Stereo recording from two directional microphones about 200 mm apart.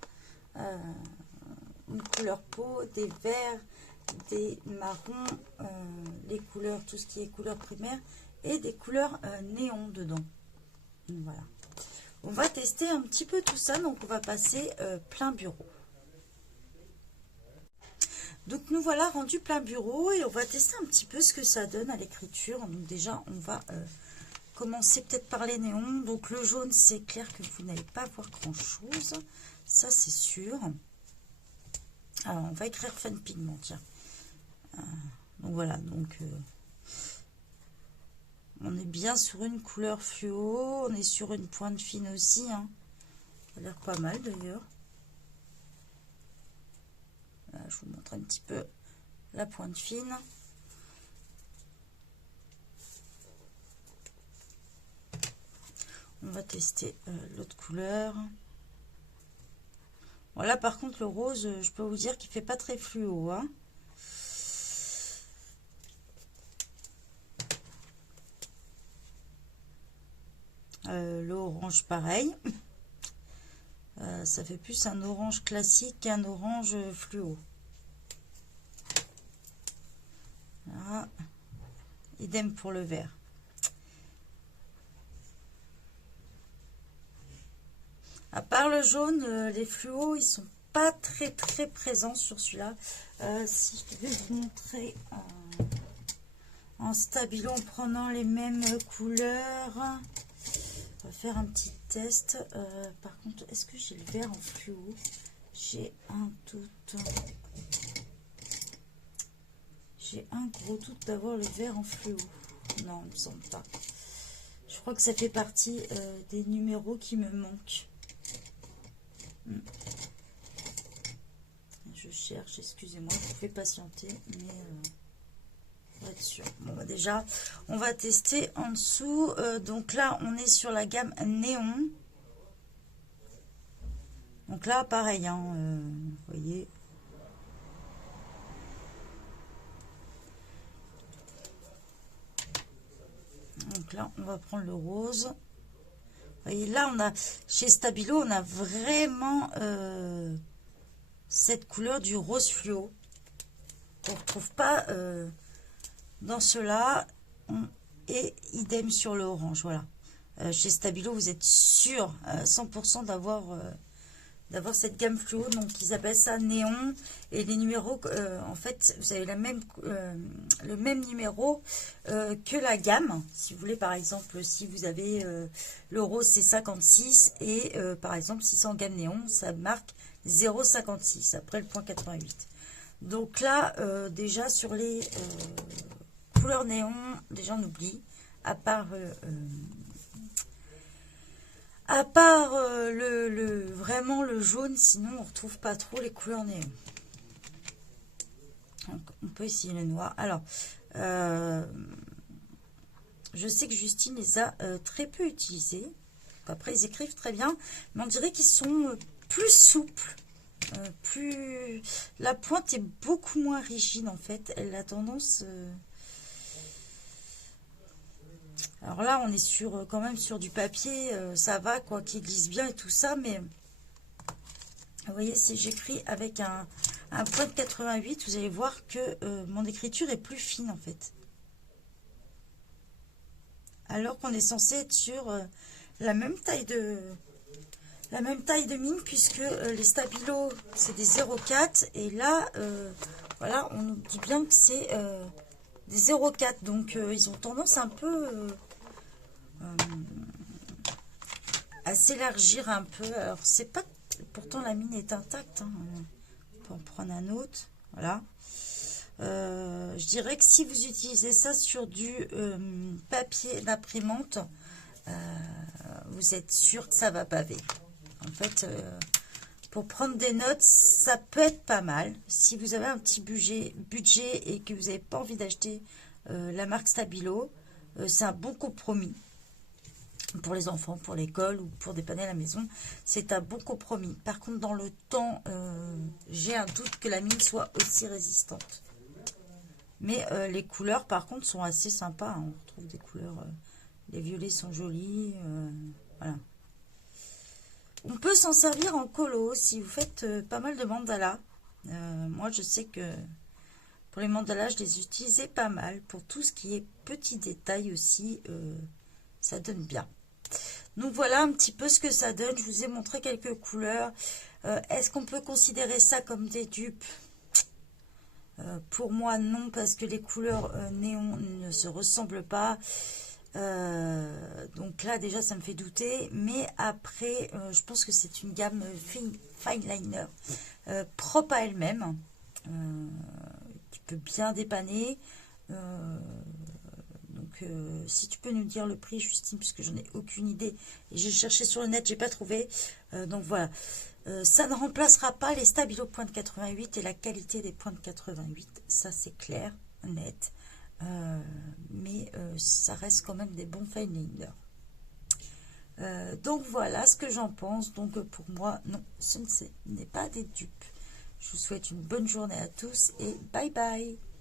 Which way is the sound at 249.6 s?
5° left (ahead or behind).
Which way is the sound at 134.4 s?
10° right (ahead or behind).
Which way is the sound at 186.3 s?
10° left (ahead or behind).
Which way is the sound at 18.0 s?
Centre (ahead or behind).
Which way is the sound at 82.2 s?
Centre (ahead or behind).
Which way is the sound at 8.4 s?
10° right (ahead or behind).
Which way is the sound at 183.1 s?
5° left (ahead or behind).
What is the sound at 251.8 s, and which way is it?
Speech, 5° left (ahead or behind).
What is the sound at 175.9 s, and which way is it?
A woman's voice, 10° left (ahead or behind).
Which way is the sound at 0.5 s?
10° right (ahead or behind).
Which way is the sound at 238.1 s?
10° left (ahead or behind).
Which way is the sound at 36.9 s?
5° right (ahead or behind).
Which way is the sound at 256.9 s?
5° left (ahead or behind).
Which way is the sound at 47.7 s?
Centre (ahead or behind).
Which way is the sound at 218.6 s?
5° left (ahead or behind).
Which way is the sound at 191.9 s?
5° left (ahead or behind).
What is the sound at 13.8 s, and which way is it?
Speech, 10° right (ahead or behind).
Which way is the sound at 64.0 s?
Centre (ahead or behind).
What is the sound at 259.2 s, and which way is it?
Speech, 5° left (ahead or behind).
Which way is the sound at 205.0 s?
5° left (ahead or behind).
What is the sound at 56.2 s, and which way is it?
A man's voice, centre (ahead or behind).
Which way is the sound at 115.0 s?
35° left (ahead or behind).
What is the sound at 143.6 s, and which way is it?
Speech, centre (ahead or behind).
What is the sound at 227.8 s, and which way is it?
Speech, 5° left (ahead or behind).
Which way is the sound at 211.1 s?
5° left (ahead or behind).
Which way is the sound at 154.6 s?
5° left (ahead or behind).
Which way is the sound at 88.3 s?
Centre (ahead or behind).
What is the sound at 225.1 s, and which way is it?
Speech, 10° left (ahead or behind).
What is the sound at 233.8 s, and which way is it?
Speech, centre (ahead or behind).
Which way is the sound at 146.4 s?
Centre (ahead or behind).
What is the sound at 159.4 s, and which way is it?
A woman's voice, centre (ahead or behind).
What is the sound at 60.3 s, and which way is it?
A man's voice, centre (ahead or behind).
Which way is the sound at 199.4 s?
Centre (ahead or behind).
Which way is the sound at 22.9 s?
Centre (ahead or behind).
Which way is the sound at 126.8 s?
10° left (ahead or behind).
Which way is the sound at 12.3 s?
10° right (ahead or behind).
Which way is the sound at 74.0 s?
Centre (ahead or behind).